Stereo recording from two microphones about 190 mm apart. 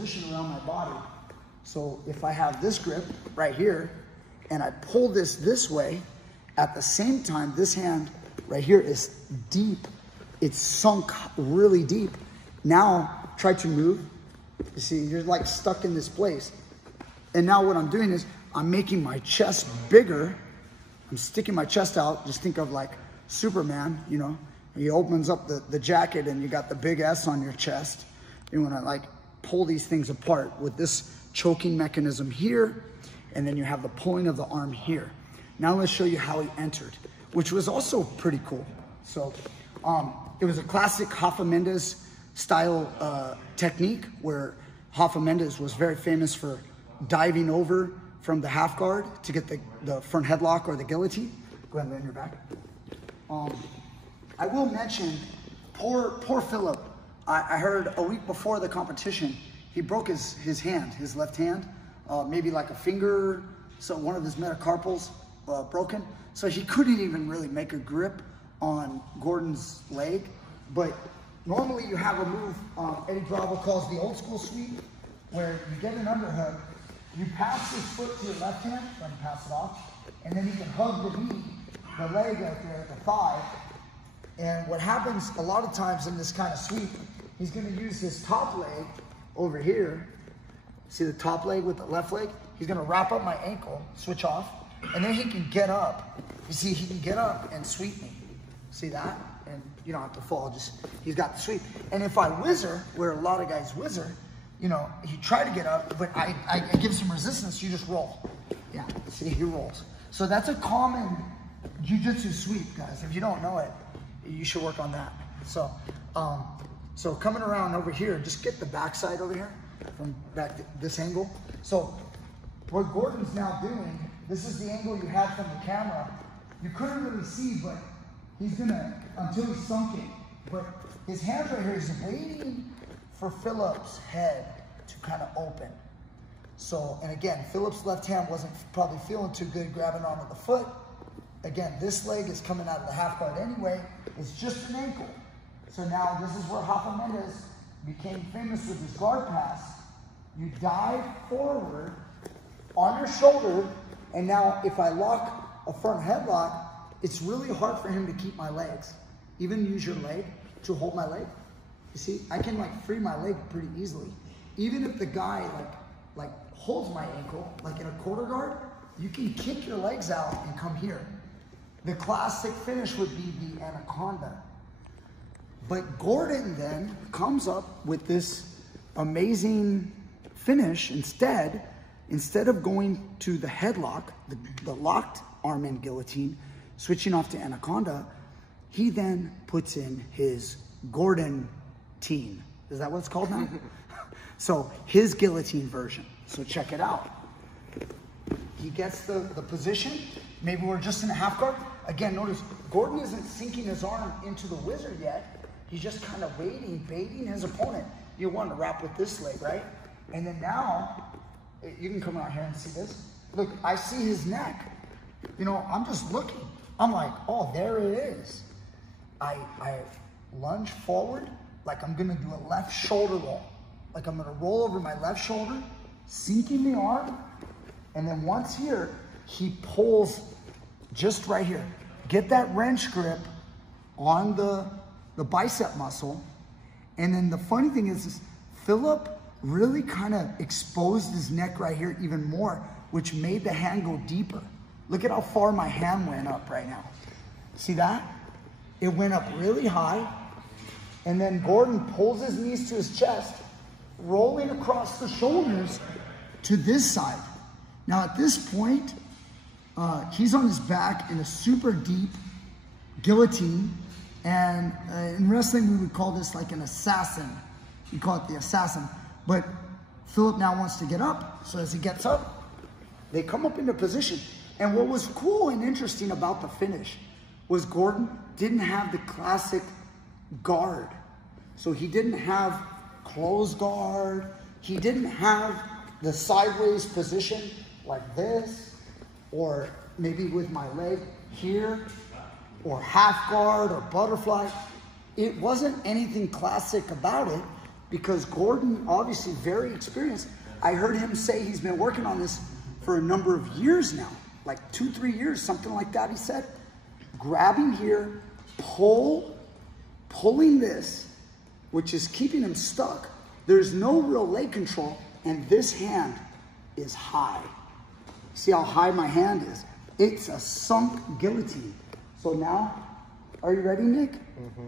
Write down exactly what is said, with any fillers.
position around my body. So if I have this grip right here and I pull this this way, at the same time, this hand right here is deep. It's sunk really deep. Now try to move. You see, you're like stuck in this place. And now what I'm doing is I'm making my chest bigger. I'm sticking my chest out. Just think of like Superman, you know, he opens up the, the jacket and you got the big S on your chest. You want to like pull these things apart with this choking mechanism here. And then you have the pulling of the arm here. Now let's show you how he entered, which was also pretty cool. So um, it was a classic Rafa Mendes style uh, technique where Rafa Mendes was very famous for diving over from the half guard to get the, the front headlock or the guillotine. Go ahead and lay on your back. Um, I will mention, poor, poor Philip. I, I heard a week before the competition, he broke his, his hand, his left hand, uh, maybe like a finger, so one of his metacarpals uh, broken. So he couldn't even really make a grip on Gordon's leg. But normally you have a move um, Eddie Bravo calls the old school sweep, where you get an underhook, you pass his foot to your left hand, then pass it off, and then you can hug the knee, the leg right there, the thigh. And what happens a lot of times in this kind of sweep, he's going to use his top leg over here. See the top leg with the left leg? He's going to wrap up my ankle, switch off, and then he can get up. You see, he can get up and sweep me. See that? And you don't have to fall, just, he's got the sweep. And if I whizzer, where a lot of guys whizzer, you know, he try to get up, but I, I, I give some resistance, you just roll. Yeah, see, he rolls. So that's a common jiu-jitsu sweep, guys. If you don't know it, you should work on that. So, um, so coming around over here, just get the backside over here from back to this angle. So what Gordon's now doing, this is the angle you had from the camera. You couldn't really see, but he's gonna, until he's sunk it. But his hands right here is waiting for Philip's head to kind of open. So, and again, Philip's left hand wasn't probably feeling too good grabbing onto the foot. Again, this leg is coming out of the half guard anyway. It's just an ankle. So now this is where Rafa Mendes became famous with his guard pass. You dive forward on your shoulder, and now if I lock a front headlock, it's really hard for him to keep my legs. Even use your leg to hold my leg. You see, I can like free my leg pretty easily. Even if the guy like, like holds my ankle, like in a quarter guard, you can kick your legs out and come here. The classic finish would be the Anaconda. But Gordon then comes up with this amazing finish instead. Instead of going to the headlock, the, the locked arm and guillotine, switching off to Anaconda, he then puts in his Gordon teen. Is that what it's called now? So his guillotine version. So check it out. He gets the, the position. Maybe we're just in a half guard. Again, notice Gordon isn't sinking his arm into the wizard yet. He's just kind of waiting, baiting his opponent. You want to wrap with this leg, right? And then now, you can come out here and see this. Look, I see his neck. You know, I'm just looking. I'm like, oh, there it is. I, I lunge forward like I'm gonna do a left shoulder roll. Like I'm gonna roll over my left shoulder, sinking the arm, and then once here, he pulls just right here. Get that wrench grip on the, the bicep muscle. And then the funny thing is, is Philip really kind of exposed his neck right here even more, which made the hand go deeper. Look at how far my hand went up right now. See that? It went up really high. And then Gordon pulls his knees to his chest, rolling across the shoulders to this side. Now at this point, uh, he's on his back in a super deep guillotine. And uh, in wrestling, we would call this like an assassin. We call it the assassin. But Philip now wants to get up. So as he gets up, they come up into position. And what was cool and interesting about the finish was Gordon didn't have the classic guard. So he didn't have closed guard. He didn't have the sideways position like this, or maybe with my leg here, or half guard or butterfly. It wasn't anything classic about it because Gordon, obviously very experienced. I heard him say he's been working on this for a number of years now, like two, three years, something like that, he said. Grabbing here, pull, pulling this, which is keeping him stuck. There's no real leg control, and this hand is high. See how high my hand is? It's a sunk guillotine. So now, are you ready, Nick? Mm-hmm.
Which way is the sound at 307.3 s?
10° left (ahead or behind).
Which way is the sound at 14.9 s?
5° left (ahead or behind).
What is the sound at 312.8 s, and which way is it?
A woman's voice, 10° left (ahead or behind).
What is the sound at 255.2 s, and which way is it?
A man's voice, 5° left (ahead or behind).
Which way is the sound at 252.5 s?
Centre (ahead or behind).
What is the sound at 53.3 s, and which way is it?
A man's voice, 5° left (ahead or behind).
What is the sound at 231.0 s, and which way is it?
A man's voice, centre (ahead or behind).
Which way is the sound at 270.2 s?
20° left (ahead or behind).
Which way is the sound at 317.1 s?
10° left (ahead or behind).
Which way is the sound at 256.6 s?
Centre (ahead or behind).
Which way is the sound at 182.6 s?
5° left (ahead or behind).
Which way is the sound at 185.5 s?
15° left (ahead or behind).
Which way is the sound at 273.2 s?
5° left (ahead or behind).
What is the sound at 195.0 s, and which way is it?
A man's voice, centre (ahead or behind).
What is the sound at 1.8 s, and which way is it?
A man's voice, 5° left (ahead or behind).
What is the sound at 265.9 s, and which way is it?
A man's voice, centre (ahead or behind).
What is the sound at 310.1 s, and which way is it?
A woman's voice, 5° left (ahead or behind).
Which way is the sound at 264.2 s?
20° left (ahead or behind).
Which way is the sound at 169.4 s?
Centre (ahead or behind).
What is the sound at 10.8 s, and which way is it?
A man's voice, 10° left (ahead or behind).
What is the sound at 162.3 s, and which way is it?
Speech, centre (ahead or behind).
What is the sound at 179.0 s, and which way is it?
Speech, centre (ahead or behind).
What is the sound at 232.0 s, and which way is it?
A man's voice, centre (ahead or behind).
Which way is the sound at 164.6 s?
Centre (ahead or behind).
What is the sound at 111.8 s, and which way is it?
A man's voice, centre (ahead or behind).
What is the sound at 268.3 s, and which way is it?
A man's voice, 20° left (ahead or behind).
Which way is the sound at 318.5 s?
5° left (ahead or behind).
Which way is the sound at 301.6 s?
15° left (ahead or behind).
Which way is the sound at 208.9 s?
Centre (ahead or behind).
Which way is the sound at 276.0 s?
15° left (ahead or behind).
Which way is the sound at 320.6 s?
10° left (ahead or behind).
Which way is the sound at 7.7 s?
15° left (ahead or behind).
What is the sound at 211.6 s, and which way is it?
A man's voice, centre (ahead or behind).